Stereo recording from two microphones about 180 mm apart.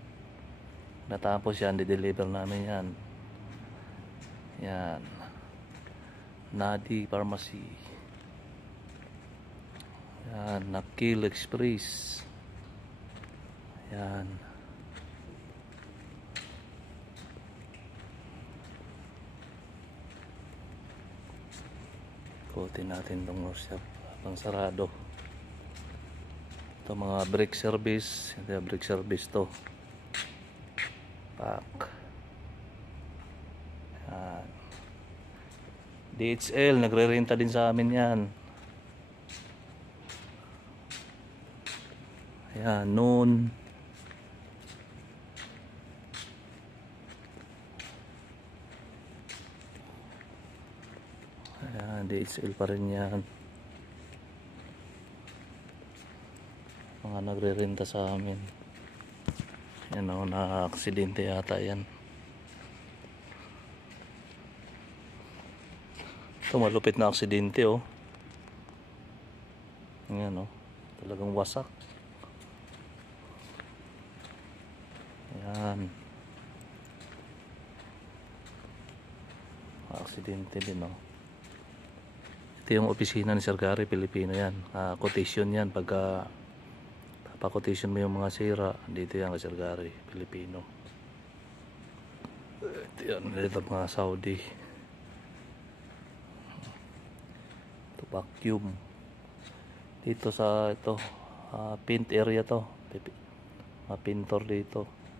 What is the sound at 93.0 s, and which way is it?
Speech, 10° right (ahead or behind).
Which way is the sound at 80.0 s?
15° right (ahead or behind).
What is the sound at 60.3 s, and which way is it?
Speech, 10° right (ahead or behind).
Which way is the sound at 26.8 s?
20° right (ahead or behind).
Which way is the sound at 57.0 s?
20° right (ahead or behind).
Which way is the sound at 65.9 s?
45° left (ahead or behind).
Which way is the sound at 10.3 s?
5° right (ahead or behind).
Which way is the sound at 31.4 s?
10° right (ahead or behind).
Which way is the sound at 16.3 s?
75° left (ahead or behind).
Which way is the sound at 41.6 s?
75° left (ahead or behind).